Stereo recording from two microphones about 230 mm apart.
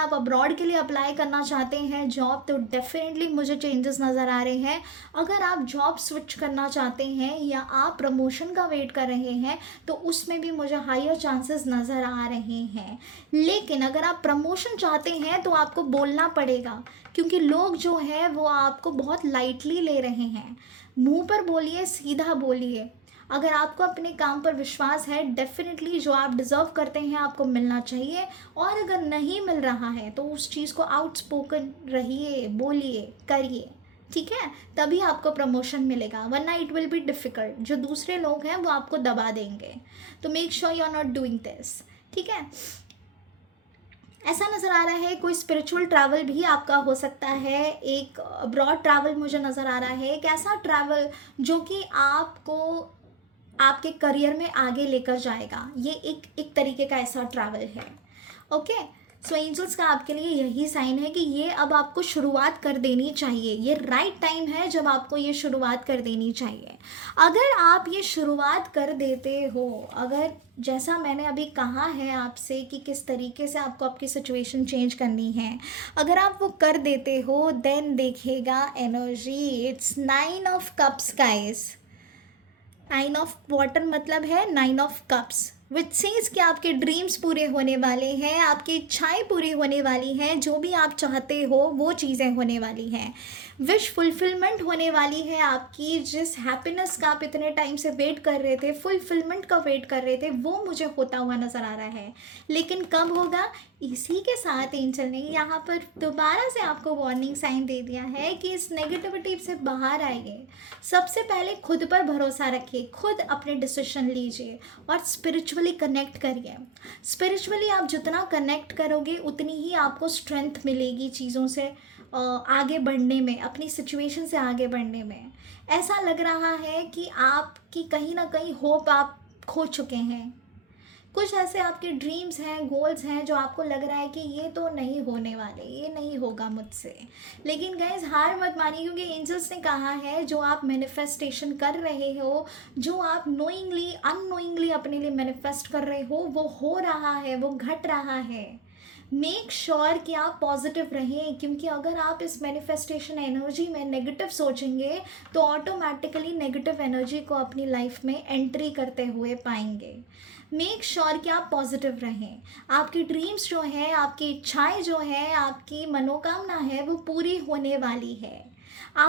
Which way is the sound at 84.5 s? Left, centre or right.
Right.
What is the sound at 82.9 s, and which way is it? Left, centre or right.
A woman's voice, right.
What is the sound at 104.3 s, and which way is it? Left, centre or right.
A woman's voice, right.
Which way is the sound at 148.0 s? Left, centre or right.
Right.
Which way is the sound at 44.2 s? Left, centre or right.
Right.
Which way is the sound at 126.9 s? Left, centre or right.
Right.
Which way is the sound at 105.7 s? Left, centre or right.
Right.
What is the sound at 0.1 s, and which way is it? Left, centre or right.
A woman's voice, right.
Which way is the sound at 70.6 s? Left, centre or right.
Right.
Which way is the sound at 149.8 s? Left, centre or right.
Right.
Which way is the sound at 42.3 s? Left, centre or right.
Right.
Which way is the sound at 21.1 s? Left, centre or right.
Right.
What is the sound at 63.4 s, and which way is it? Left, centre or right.
A woman's voice, right.